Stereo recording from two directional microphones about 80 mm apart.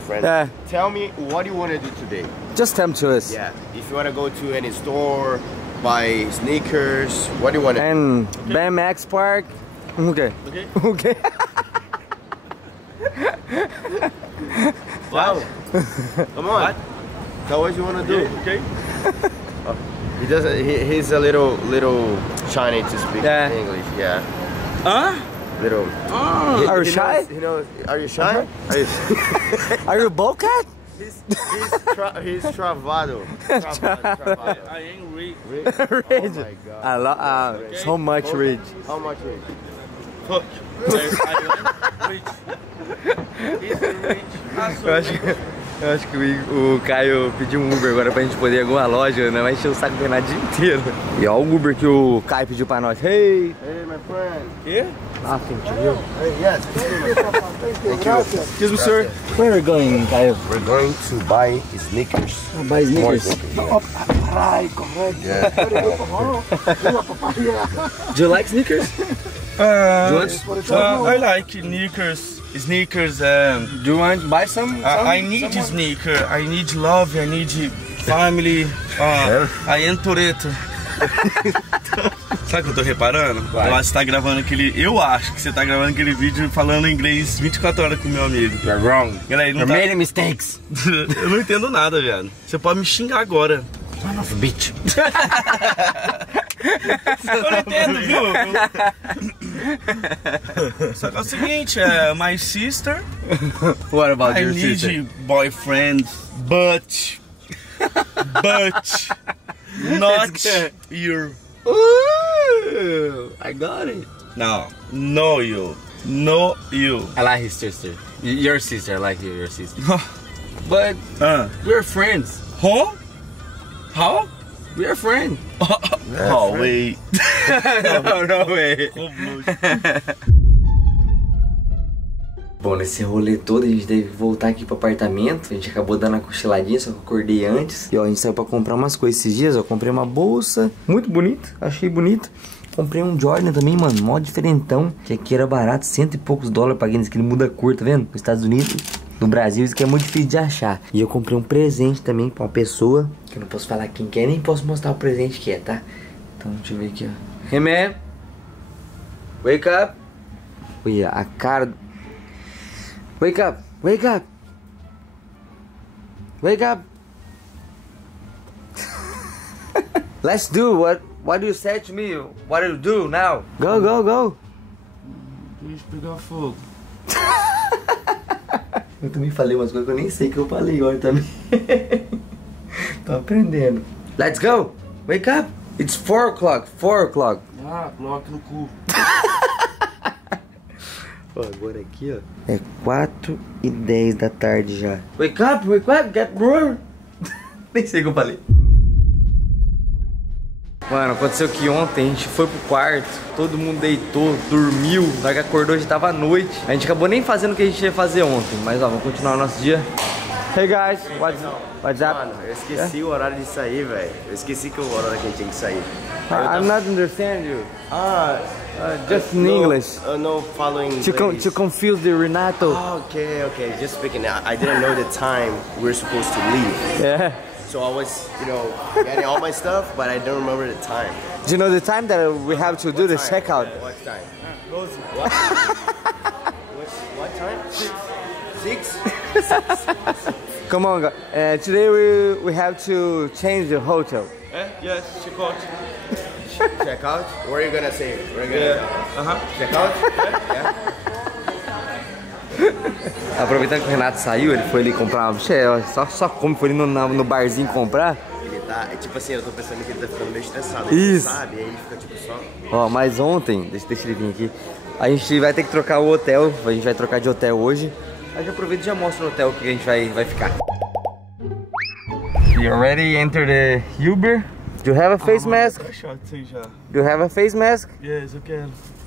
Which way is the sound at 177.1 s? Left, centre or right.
Right.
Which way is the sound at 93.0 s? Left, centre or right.
Centre.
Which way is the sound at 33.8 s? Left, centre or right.
Right.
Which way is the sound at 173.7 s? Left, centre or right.
Right.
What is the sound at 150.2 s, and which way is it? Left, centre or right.
Speech, right.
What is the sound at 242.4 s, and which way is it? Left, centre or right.
A man's voice, right.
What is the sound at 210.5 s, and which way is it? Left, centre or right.
A man's voice, right.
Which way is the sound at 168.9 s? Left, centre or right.
Right.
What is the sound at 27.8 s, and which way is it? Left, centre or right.
Speech, left.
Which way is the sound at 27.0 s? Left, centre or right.
Right.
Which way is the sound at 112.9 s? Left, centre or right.
Centre.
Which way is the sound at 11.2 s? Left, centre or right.
Right.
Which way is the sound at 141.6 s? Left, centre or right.
Left.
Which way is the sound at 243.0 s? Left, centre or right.
Right.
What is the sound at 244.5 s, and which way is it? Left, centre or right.
A man's voice, centre.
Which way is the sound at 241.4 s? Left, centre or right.
Right.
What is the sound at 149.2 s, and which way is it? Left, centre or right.
Speech, centre.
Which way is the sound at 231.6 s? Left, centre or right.
Right.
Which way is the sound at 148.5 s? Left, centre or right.
Centre.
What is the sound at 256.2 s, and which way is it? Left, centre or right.
Speech, centre.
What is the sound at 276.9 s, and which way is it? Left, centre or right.
Speech, right.